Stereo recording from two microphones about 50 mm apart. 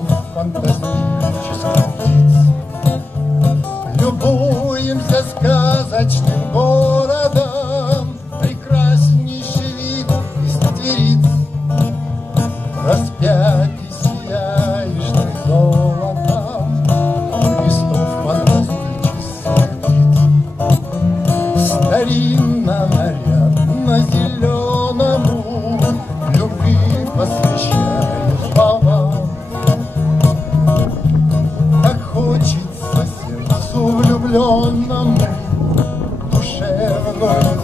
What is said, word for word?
фантастических птиц. Любуемся сказочным городом, прекраснейший вид из Твериц. Распятий сияешь ты золотом, листов фантастических птиц. Старинно, нарядно, зеленому любви посвящаешь слова. Так хочется сердцу влюбленному душевную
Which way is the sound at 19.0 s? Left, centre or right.
Left.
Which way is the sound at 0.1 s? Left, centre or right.
Left.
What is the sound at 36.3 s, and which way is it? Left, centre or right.
Music, left.